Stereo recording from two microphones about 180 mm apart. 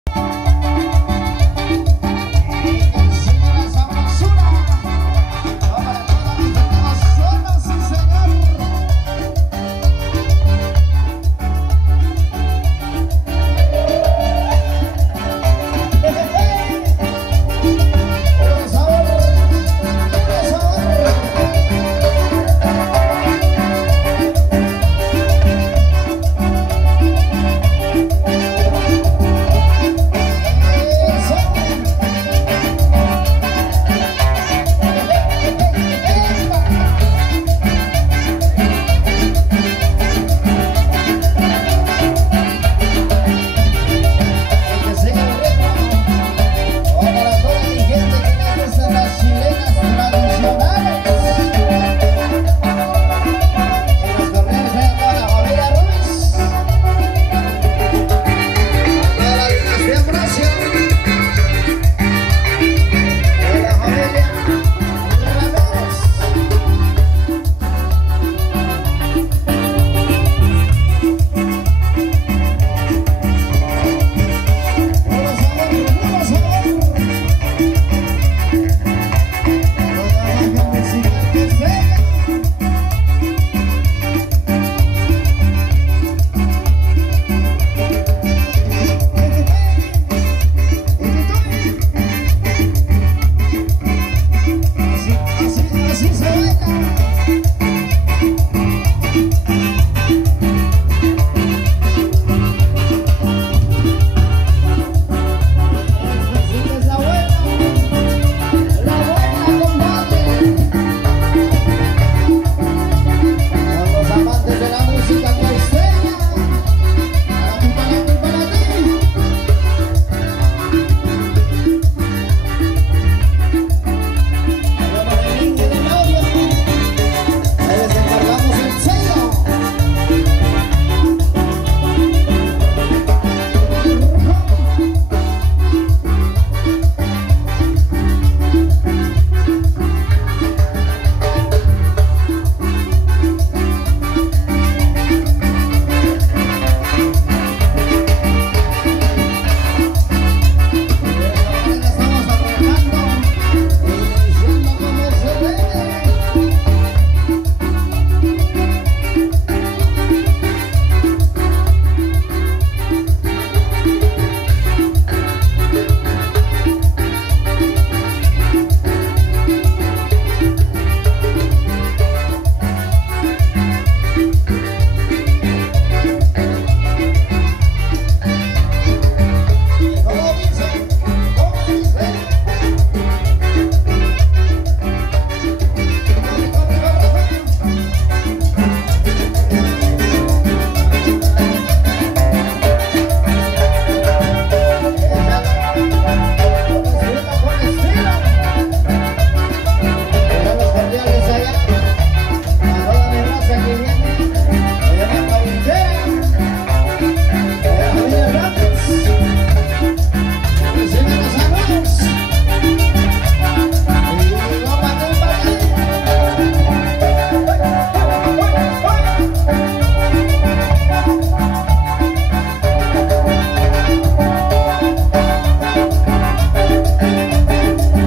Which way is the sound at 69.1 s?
35° right (ahead or behind).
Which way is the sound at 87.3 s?
35° right (ahead or behind).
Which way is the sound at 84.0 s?
35° right (ahead or behind).